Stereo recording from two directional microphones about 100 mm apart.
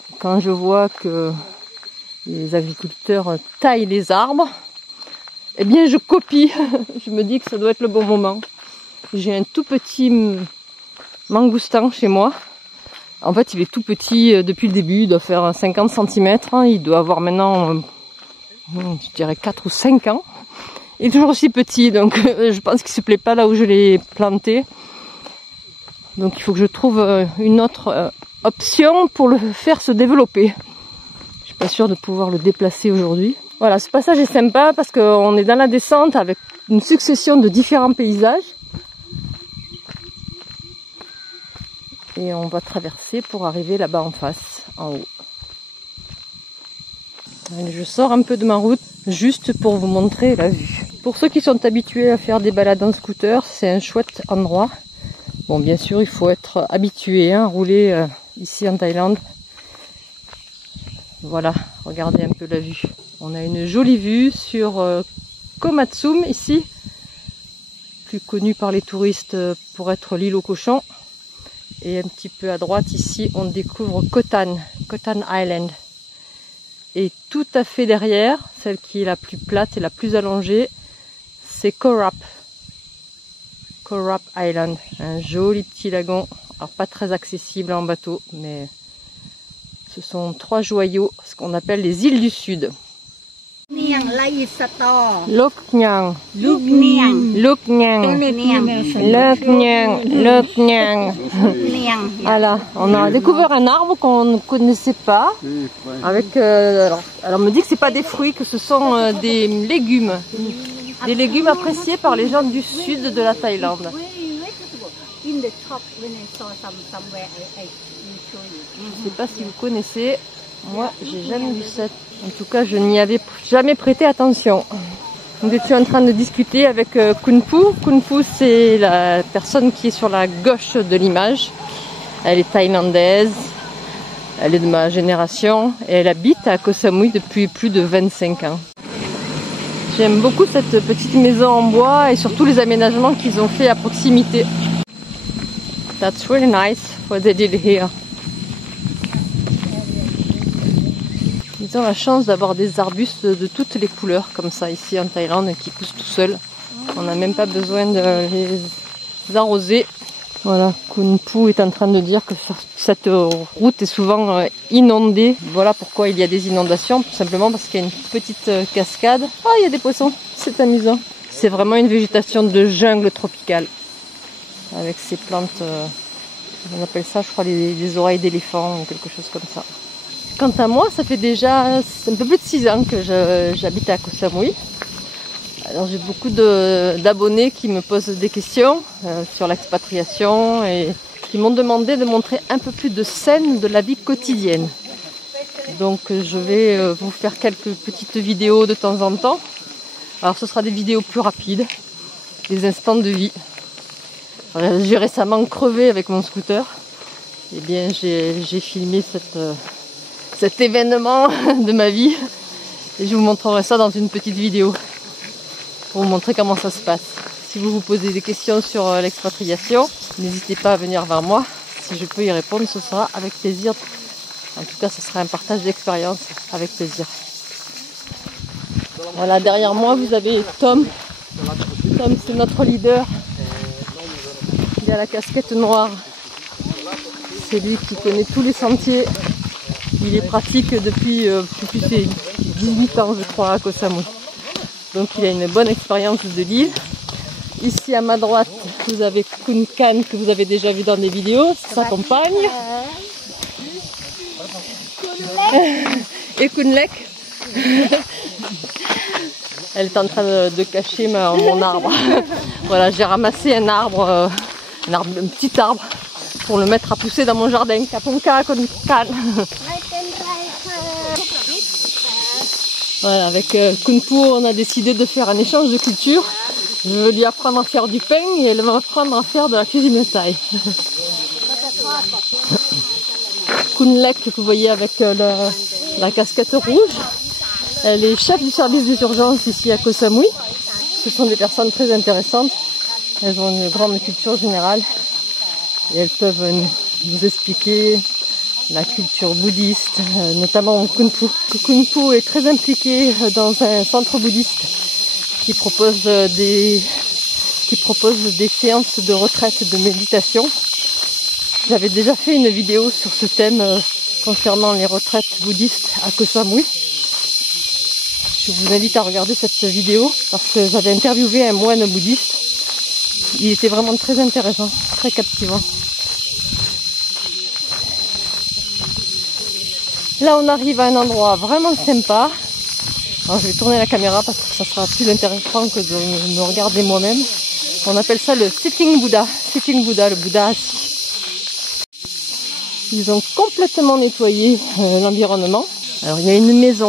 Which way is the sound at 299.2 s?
20° right (ahead or behind).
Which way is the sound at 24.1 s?
5° right (ahead or behind).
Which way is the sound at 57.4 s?
25° left (ahead or behind).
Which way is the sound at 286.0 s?
50° left (ahead or behind).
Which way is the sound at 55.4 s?
55° left (ahead or behind).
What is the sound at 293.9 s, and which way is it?
Cricket, 25° right (ahead or behind).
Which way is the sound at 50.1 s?
20° left (ahead or behind).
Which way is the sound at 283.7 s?
50° left (ahead or behind).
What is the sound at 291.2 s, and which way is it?
Speech, 35° right (ahead or behind).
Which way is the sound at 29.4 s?
5° left (ahead or behind).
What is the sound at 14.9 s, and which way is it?
Speech, 40° right (ahead or behind).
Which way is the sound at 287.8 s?
55° left (ahead or behind).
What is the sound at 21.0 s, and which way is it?
Speech, 20° right (ahead or behind).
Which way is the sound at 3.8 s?
Centre (ahead or behind).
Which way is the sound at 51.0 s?
15° right (ahead or behind).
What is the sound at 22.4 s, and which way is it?
Speech, 5° left (ahead or behind).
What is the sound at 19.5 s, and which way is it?
Speech, 25° left (ahead or behind).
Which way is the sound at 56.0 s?
40° left (ahead or behind).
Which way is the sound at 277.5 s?
60° left (ahead or behind).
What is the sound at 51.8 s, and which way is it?
Speech, 20° right (ahead or behind).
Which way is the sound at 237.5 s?
5° right (ahead or behind).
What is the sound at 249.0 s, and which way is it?
Speech, 75° right (ahead or behind).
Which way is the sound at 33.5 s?
25° right (ahead or behind).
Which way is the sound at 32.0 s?
15° right (ahead or behind).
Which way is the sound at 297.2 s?
30° right (ahead or behind).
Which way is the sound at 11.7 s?
Centre (ahead or behind).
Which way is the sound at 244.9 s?
15° right (ahead or behind).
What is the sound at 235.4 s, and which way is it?
Speech, 45° right (ahead or behind).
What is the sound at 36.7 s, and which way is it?
Speech, 30° right (ahead or behind).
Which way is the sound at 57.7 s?
15° left (ahead or behind).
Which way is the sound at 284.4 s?
65° left (ahead or behind).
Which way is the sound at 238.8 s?
30° right (ahead or behind).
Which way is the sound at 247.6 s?
35° right (ahead or behind).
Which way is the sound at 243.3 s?
20° right (ahead or behind).